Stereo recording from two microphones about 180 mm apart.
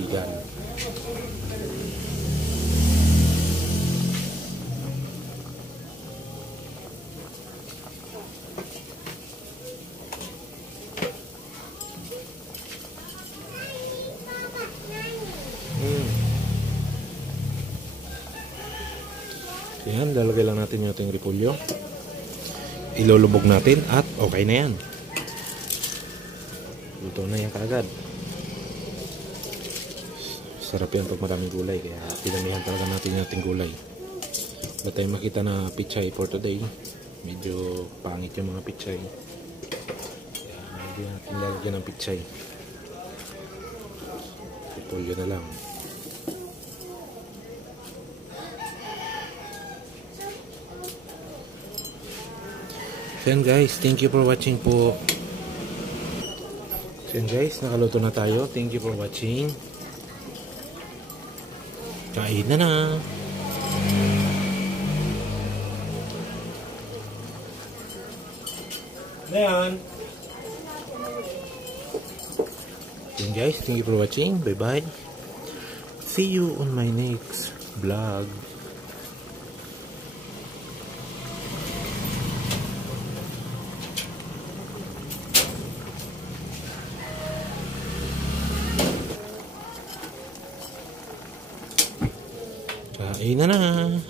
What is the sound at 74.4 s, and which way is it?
Speech, 5° right (ahead or behind).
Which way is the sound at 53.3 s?
70° right (ahead or behind).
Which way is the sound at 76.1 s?
10° right (ahead or behind).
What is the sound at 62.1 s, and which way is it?
Speech, 40° right (ahead or behind).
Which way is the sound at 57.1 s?
15° right (ahead or behind).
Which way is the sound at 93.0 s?
35° right (ahead or behind).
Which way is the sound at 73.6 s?
25° right (ahead or behind).